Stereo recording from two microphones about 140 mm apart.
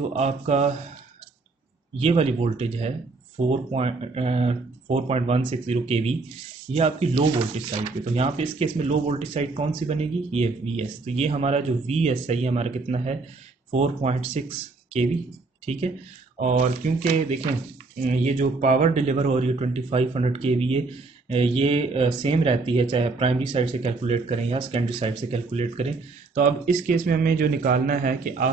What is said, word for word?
तो आपका ये वाली वोल्टेज है four point four point one six zero के वी, ये आपकी लो वोल्टेज साइड पे। तो यहाँ पे इस केस में लो वोल्टेज साइड कौन सी बनेगी, ये वी एस। तो ये हमारा जो वी एस है ये हमारा कितना है फोर पॉइंट सिक्स के वी, ठीक है। और क्योंकि देखें ये जो पावर डिलीवर हो रही है ट्वेंटी फाइव हंड्रेड के वी ए, ये सेम रहती है चाहे प्राइमरी साइड से कैलकुलेट करें या सेकेंडरी साइड से कैलकुलेट करें। तो अब इस केस में हमें जो निकालना है कि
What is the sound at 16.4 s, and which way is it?
Speech, 60° right (ahead or behind).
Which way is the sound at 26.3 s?
70° right (ahead or behind).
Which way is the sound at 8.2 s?
45° right (ahead or behind).